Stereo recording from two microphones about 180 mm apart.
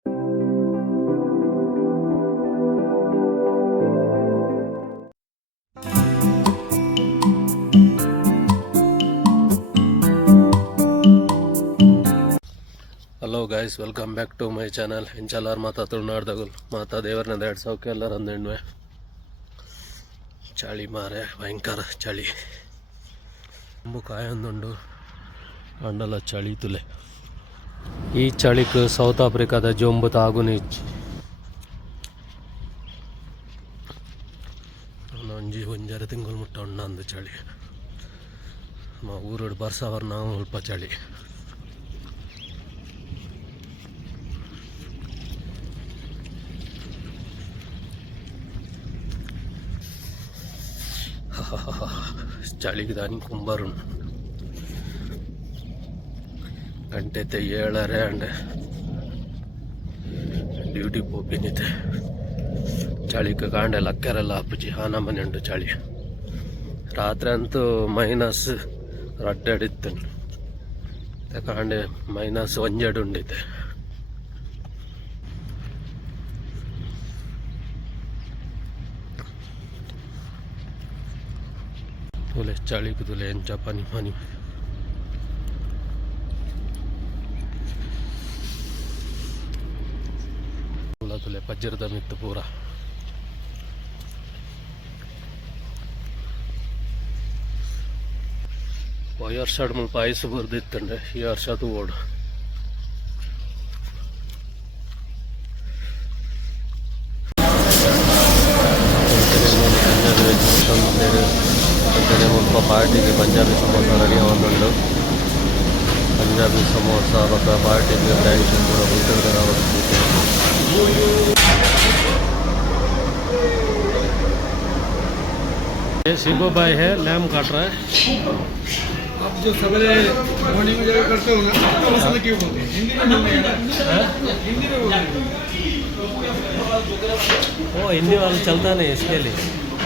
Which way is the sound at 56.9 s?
10° right (ahead or behind).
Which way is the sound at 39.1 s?
10° right (ahead or behind).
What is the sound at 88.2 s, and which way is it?
Sanding, 20° right (ahead or behind).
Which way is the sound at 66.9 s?
10° right (ahead or behind).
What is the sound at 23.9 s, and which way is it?
Speech, 10° right (ahead or behind).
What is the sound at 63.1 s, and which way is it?
Speech, 10° right (ahead or behind).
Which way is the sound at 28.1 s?
10° left (ahead or behind).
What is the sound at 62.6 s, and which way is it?
Vehicle, 15° right (ahead or behind).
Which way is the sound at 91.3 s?
15° right (ahead or behind).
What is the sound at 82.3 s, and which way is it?
Speech, 10° right (ahead or behind).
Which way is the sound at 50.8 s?
10° right (ahead or behind).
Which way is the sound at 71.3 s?
10° right (ahead or behind).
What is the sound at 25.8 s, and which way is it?
Speech, 35° right (ahead or behind).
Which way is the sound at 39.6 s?
10° right (ahead or behind).